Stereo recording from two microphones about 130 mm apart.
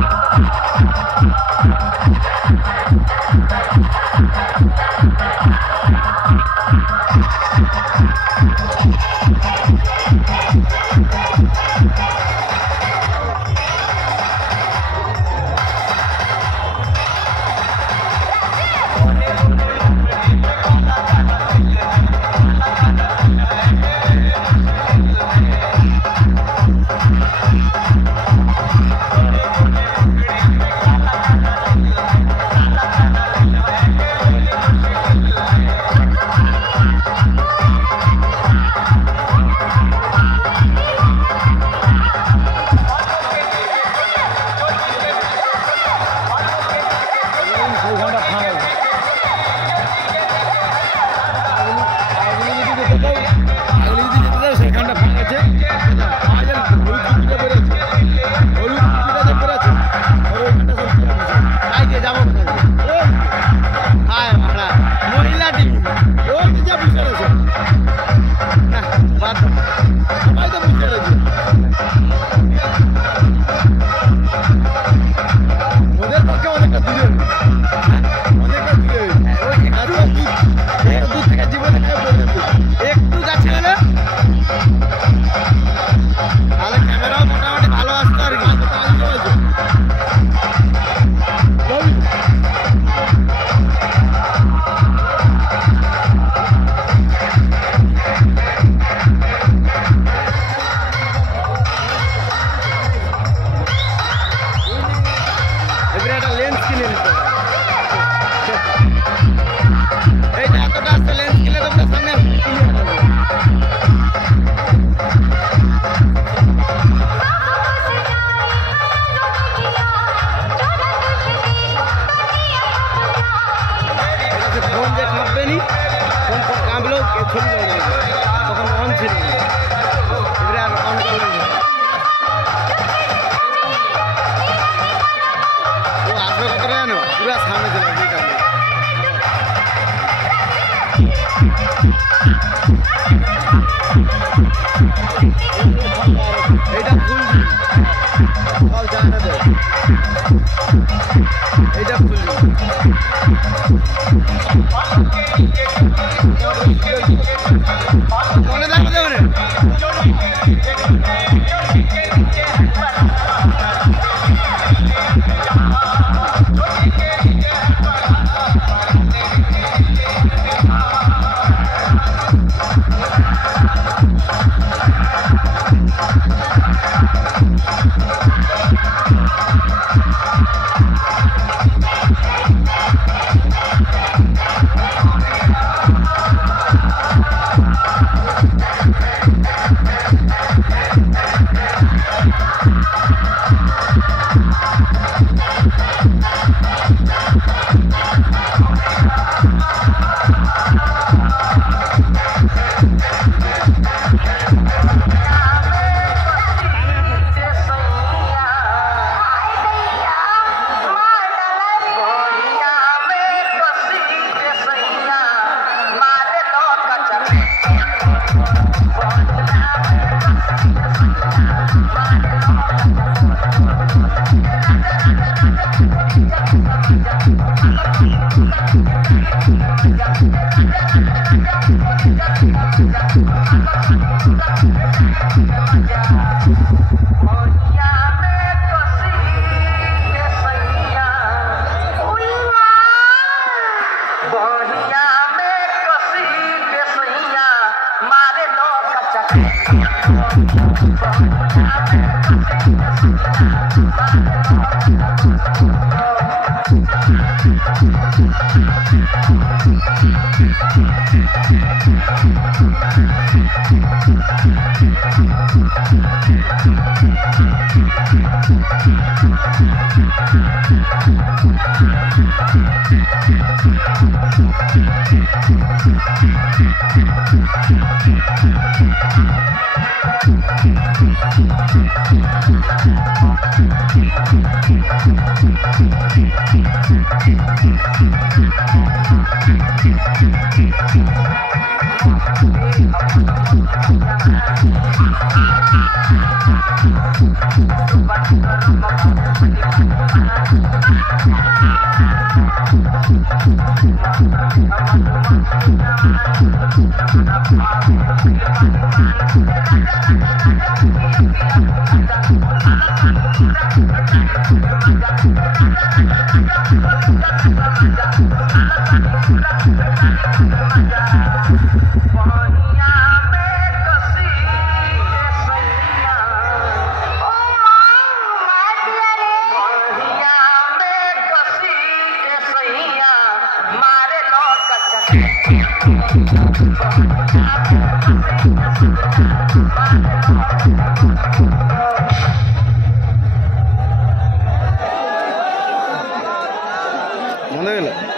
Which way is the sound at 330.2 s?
25° left (ahead or behind).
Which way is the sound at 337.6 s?
25° left (ahead or behind).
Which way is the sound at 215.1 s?
25° left (ahead or behind).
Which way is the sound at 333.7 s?
35° left (ahead or behind).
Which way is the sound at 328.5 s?
25° left (ahead or behind).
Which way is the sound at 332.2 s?
35° left (ahead or behind).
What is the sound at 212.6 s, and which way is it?
Music, 25° left (ahead or behind).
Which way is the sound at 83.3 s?
Centre (ahead or behind).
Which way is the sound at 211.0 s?
25° left (ahead or behind).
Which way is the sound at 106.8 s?
30° left (ahead or behind).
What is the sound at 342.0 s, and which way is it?
Music, 20° left (ahead or behind).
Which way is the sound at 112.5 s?
35° left (ahead or behind).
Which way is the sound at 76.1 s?
30° right (ahead or behind).